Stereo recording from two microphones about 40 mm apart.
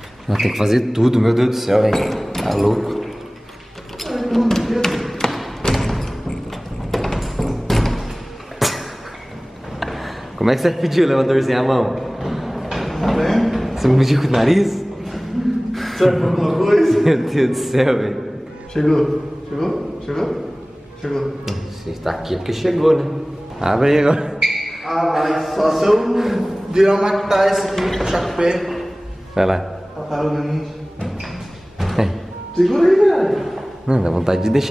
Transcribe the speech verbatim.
Ela tem que fazer tudo, meu Deus do céu, velho. Tá louco. Como é que você pediu o elevador sem a mão? Tá bem? Você me mediu com o nariz? Serve pra alguma coisa? Meu Deus do céu, velho. Chegou? Chegou? Chegou? Chegou. Você está aqui porque chegou, né? Abre aí agora. Ah, mas só se eu virar uma mactar esse aqui, puxar com o pé. Vai lá. Tartaruga ninja. É. Segura aí, velho. Não, dá vontade de deixar.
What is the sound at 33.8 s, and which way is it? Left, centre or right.
A man's voice, centre.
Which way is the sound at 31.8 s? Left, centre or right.
Centre.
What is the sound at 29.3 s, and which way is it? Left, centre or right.
Speech, centre.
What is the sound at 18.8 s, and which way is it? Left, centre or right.
A man's voice, centre.